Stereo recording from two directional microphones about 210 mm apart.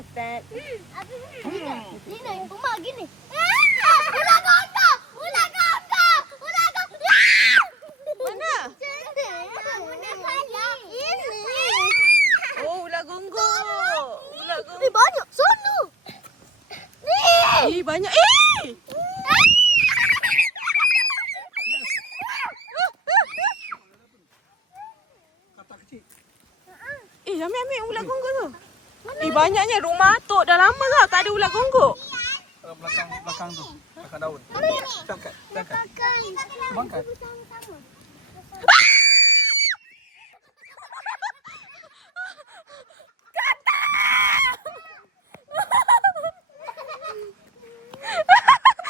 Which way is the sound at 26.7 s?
Centre (ahead or behind).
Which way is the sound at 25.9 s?
45° left (ahead or behind).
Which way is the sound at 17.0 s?
10° left (ahead or behind).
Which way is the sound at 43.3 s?
10° right (ahead or behind).